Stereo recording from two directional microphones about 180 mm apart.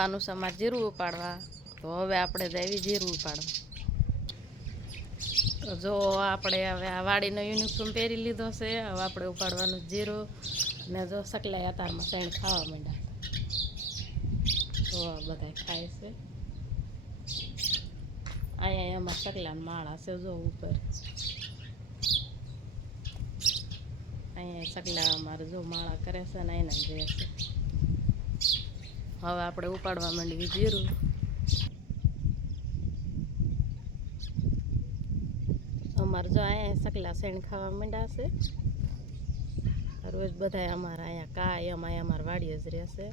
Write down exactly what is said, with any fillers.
અનુસામાં જીરું ઉપાડવા. તો હવે આપણે જઈએ જીરું ઉપાડવા. તો જો આપણે હવે આ વાડીનો યુનિફોર્મ પહેરી લીધો છે. હવે આપણે ઉપાડવાનું જીરું. ને જો સકલાઈ અતારમાં શેણ ખાવા માંડ્યા. તો બધા ખાય છે. અહીંયા એમાં સકલાના માળા છે જો ઉપર. અહીંયા સકલા અમારે જો માળા કરે છે ને એના રહે છે. હવે આપણે ઉપાડવા માંડવી જીરું. અમારે જો અહીંયા સકલા શેણ ખાવા માંડ્યા છે. રોજ બધા અમારા અહીંયા કાંઈ એમાં અમારે વાડીએ જ રહેશે.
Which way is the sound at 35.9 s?
35° right (ahead or behind).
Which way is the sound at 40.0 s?
40° right (ahead or behind).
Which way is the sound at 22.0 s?
Centre (ahead or behind).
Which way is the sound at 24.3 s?
40° right (ahead or behind).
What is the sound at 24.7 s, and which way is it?
Speech, 45° right (ahead or behind).